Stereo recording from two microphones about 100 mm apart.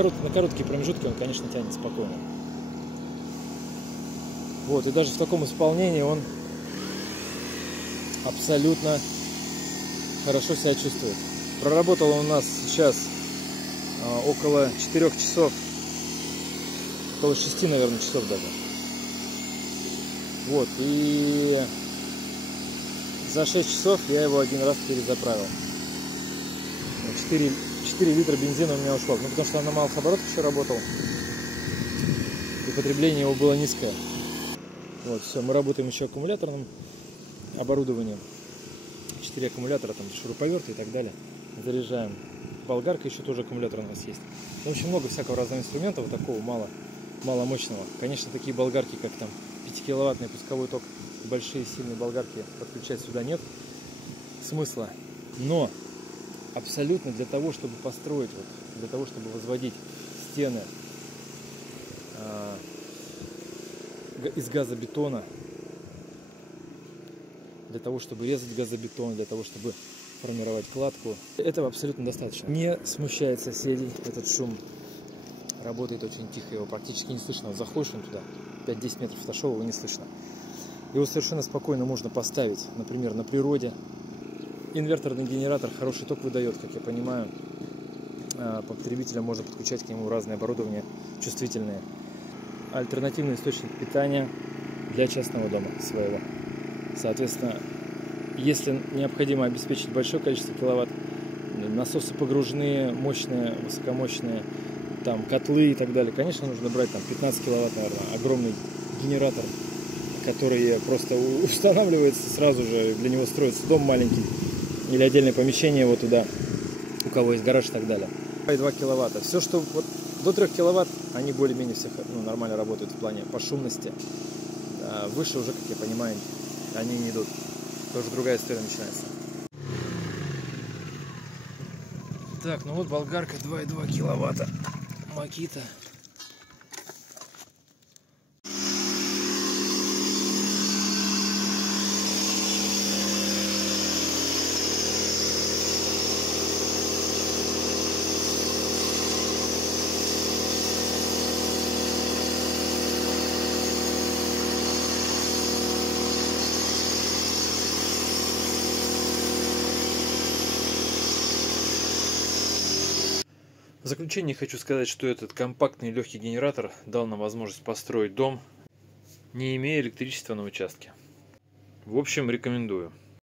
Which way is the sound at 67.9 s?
90° right.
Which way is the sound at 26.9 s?
30° right (ahead or behind).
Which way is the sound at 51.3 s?
90° right.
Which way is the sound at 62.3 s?
35° right (ahead or behind).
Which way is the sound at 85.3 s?
60° right (ahead or behind).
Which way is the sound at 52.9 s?
50° right (ahead or behind).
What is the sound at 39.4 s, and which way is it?
Speech, 75° right (ahead or behind).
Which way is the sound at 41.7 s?
70° right (ahead or behind).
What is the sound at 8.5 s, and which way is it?
Speech, 50° right (ahead or behind).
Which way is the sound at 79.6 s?
25° right (ahead or behind).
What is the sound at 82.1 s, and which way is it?
Speech, 50° right (ahead or behind).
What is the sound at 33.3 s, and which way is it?
Speech, 50° right (ahead or behind).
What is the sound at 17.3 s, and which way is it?
Speech, 70° right (ahead or behind).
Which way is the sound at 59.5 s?
65° right (ahead or behind).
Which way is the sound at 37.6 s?
90° right.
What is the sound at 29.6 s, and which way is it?
Vehicle, 30° right (ahead or behind).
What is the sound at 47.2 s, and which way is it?
Speech, 55° right (ahead or behind).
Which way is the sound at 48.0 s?
80° right.